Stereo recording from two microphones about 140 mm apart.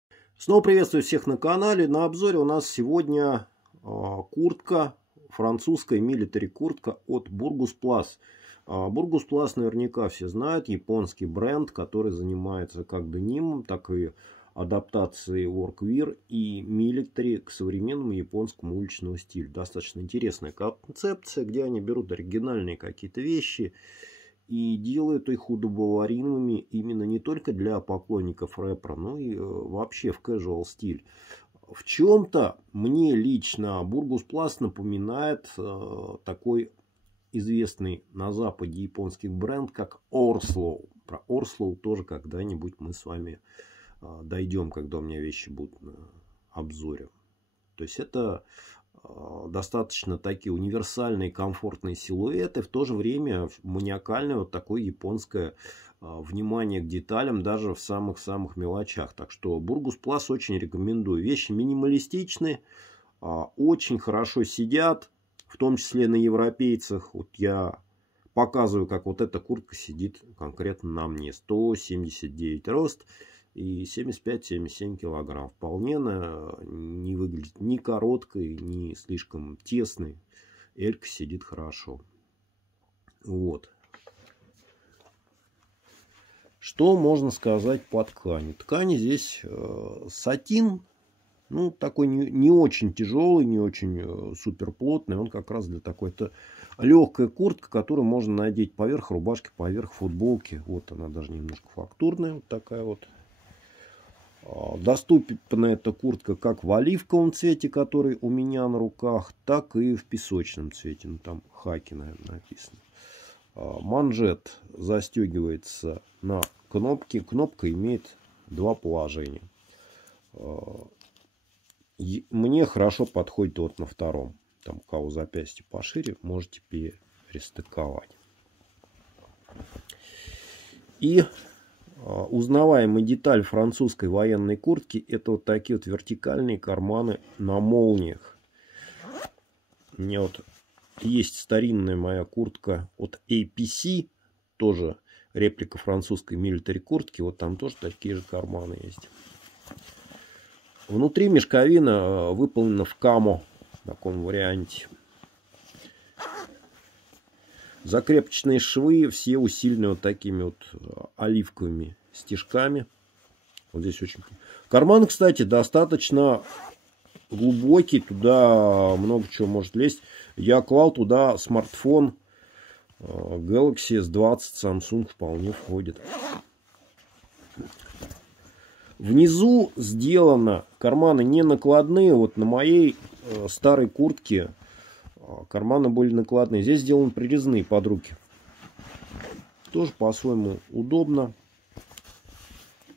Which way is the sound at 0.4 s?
20° right (ahead or behind).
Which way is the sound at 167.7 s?
40° right (ahead or behind).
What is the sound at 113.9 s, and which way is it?
Speech, 25° right (ahead or behind).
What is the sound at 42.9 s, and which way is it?
Speech, 20° right (ahead or behind).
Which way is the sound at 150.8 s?
30° right (ahead or behind).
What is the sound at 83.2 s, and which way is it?
Speech, 30° right (ahead or behind).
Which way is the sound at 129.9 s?
40° right (ahead or behind).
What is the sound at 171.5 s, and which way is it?
Speech, 40° right (ahead or behind).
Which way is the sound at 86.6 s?
30° right (ahead or behind).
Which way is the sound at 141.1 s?
35° right (ahead or behind).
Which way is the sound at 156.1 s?
20° left (ahead or behind).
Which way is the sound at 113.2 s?
30° right (ahead or behind).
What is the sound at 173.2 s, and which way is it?
Speech, 40° right (ahead or behind).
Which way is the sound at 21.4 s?
20° right (ahead or behind).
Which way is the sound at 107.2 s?
25° right (ahead or behind).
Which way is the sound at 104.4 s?
35° right (ahead or behind).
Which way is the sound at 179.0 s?
45° right (ahead or behind).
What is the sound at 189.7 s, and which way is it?
Speech, 35° right (ahead or behind).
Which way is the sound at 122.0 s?
30° right (ahead or behind).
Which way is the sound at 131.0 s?
35° right (ahead or behind).